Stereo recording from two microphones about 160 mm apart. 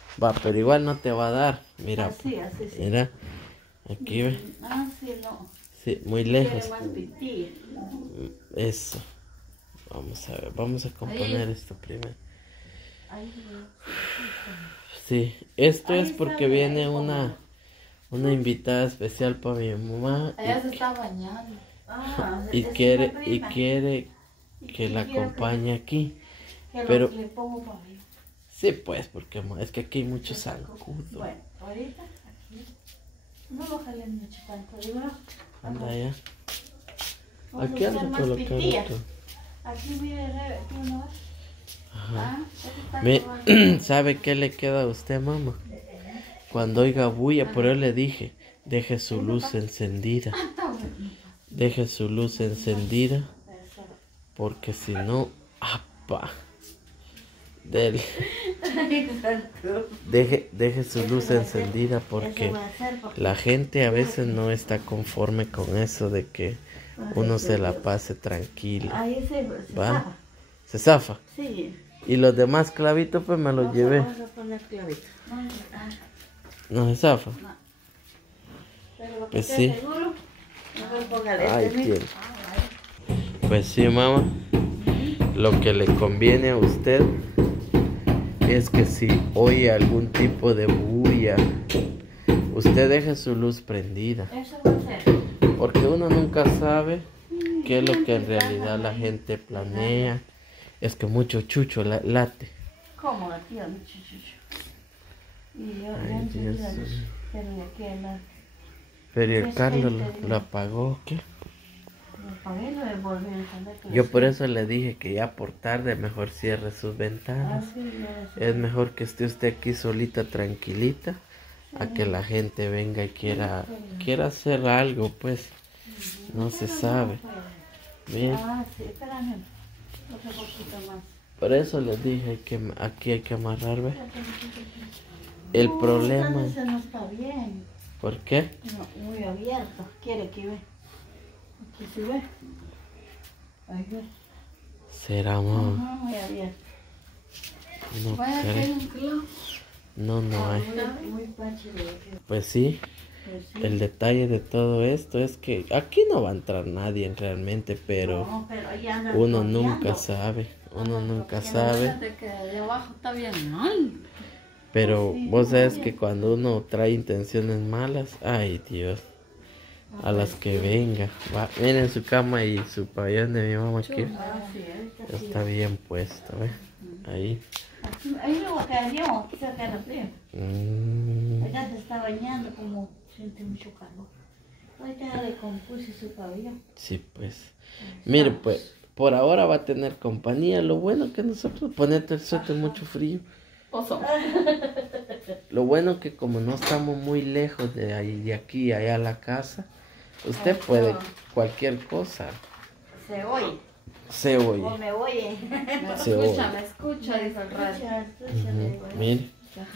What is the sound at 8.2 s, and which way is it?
Speech, 45° left (ahead or behind).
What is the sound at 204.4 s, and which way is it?
Speech, 10° right (ahead or behind).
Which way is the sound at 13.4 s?
30° left (ahead or behind).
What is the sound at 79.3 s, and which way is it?
A woman's voice, 40° left (ahead or behind).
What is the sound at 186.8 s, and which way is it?
Speech, 30° right (ahead or behind).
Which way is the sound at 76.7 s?
40° left (ahead or behind).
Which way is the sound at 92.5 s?
20° left (ahead or behind).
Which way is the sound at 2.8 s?
55° left (ahead or behind).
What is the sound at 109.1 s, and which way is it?
Speech, 20° left (ahead or behind).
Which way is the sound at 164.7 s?
25° left (ahead or behind).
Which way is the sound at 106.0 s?
20° left (ahead or behind).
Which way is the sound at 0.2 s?
20° left (ahead or behind).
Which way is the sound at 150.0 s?
30° left (ahead or behind).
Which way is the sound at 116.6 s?
15° left (ahead or behind).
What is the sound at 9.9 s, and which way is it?
Speech, 45° left (ahead or behind).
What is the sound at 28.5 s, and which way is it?
Speech, 35° left (ahead or behind).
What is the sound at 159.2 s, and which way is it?
Speech, 35° left (ahead or behind).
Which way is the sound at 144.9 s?
30° left (ahead or behind).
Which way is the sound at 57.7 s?
35° left (ahead or behind).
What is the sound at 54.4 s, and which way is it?
Speech, 35° left (ahead or behind).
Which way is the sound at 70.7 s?
25° left (ahead or behind).